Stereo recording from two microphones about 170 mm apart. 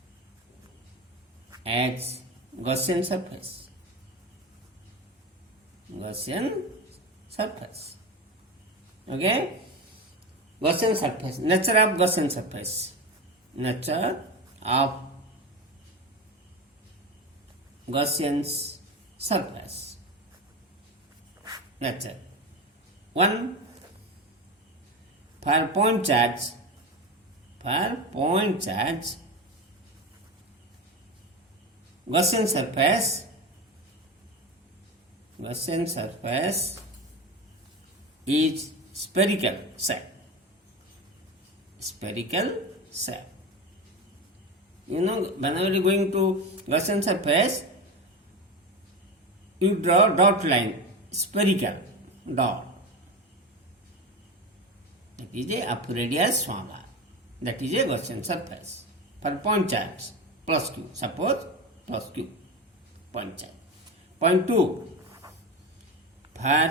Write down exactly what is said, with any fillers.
X Gaussian surface. Gaussian surface. Okay? Gaussian surface. Nature of Gaussian surface. Nature of Gaussian surface. Nature. One, for point charge, for point charge, Gaussian surface, Gaussian surface is spherical shape. Spherical shape. You know, whenever you are going to Gaussian surface, you draw dot line, spherical dot. That is a apiradius form. That is a Gaussian surface. For point charge, plus Q. Suppose plus Q. Point charge. Point two. For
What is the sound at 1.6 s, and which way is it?
A woman's voice, 35° right (ahead or behind).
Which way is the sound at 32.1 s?
40° right (ahead or behind).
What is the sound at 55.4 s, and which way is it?
Speech, 45° right (ahead or behind).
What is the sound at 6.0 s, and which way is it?
A woman's voice, 35° right (ahead or behind).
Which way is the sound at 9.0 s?
35° right (ahead or behind).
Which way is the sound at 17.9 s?
35° right (ahead or behind).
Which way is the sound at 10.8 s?
30° right (ahead or behind).